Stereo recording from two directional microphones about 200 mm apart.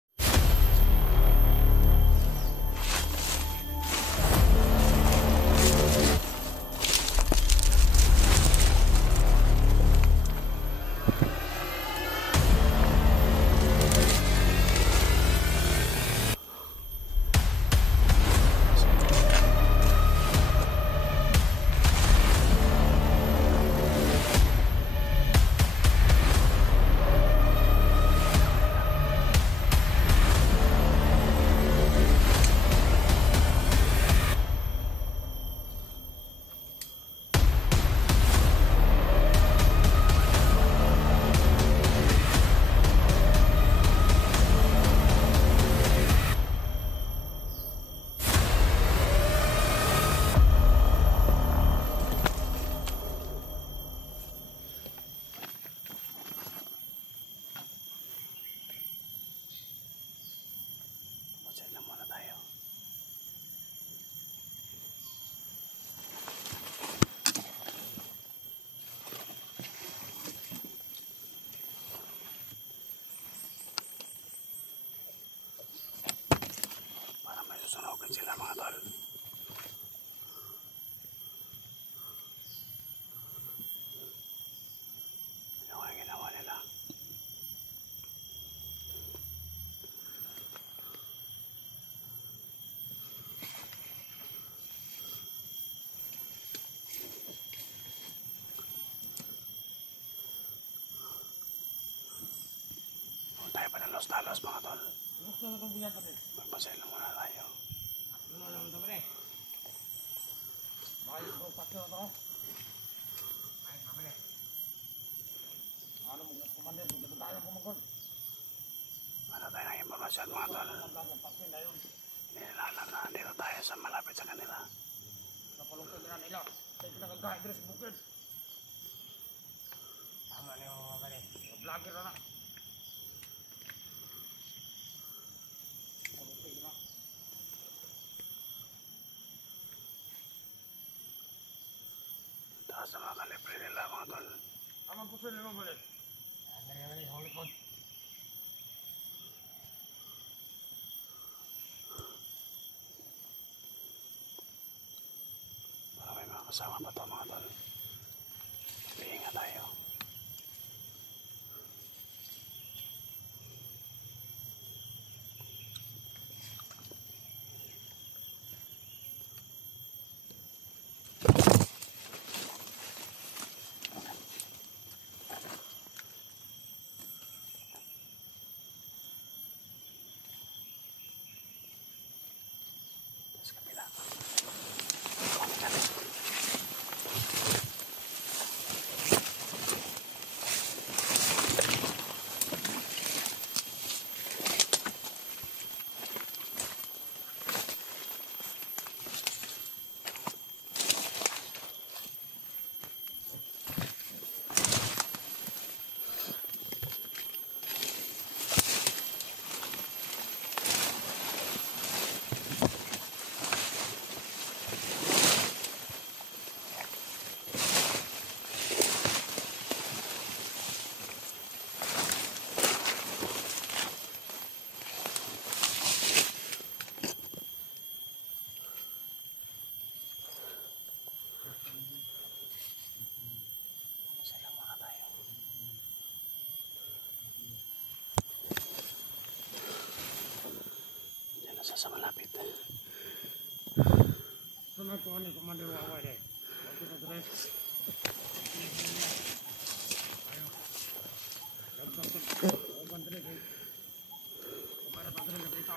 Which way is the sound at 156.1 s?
25° right (ahead or behind).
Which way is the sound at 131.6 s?
5° left (ahead or behind).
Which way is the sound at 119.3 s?
10° right (ahead or behind).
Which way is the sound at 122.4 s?
15° right (ahead or behind).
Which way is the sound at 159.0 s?
25° right (ahead or behind).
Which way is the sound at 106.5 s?
20° right (ahead or behind).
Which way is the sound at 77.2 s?
20° right (ahead or behind).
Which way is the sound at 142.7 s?
10° right (ahead or behind).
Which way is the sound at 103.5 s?
20° right (ahead or behind).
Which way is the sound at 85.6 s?
25° right (ahead or behind).